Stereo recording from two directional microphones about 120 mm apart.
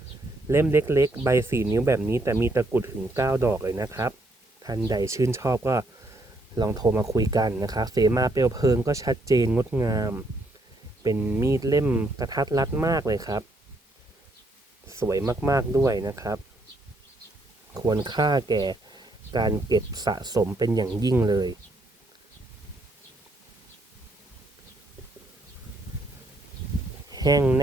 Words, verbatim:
เล่มเล็กๆใบสี่นิ้วแบบนี้แต่มีตะกรุดถึงเก้าดอกเลยนะครับท่านใดชื่นชอบก็ลองโทรมาคุยกันนะครับเสมาเปลวเพลิงก็ชัดเจนงดงามเป็นมีดเล่มกระทัดรัดมากเลยครับสวยมากๆด้วยนะครับควรค่าแก่การเก็บสะสมเป็นอย่างยิ่งเลยแห้ง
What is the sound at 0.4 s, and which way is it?
Speech, 20° right (ahead or behind).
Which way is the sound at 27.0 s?
35° right (ahead or behind).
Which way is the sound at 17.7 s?
30° right (ahead or behind).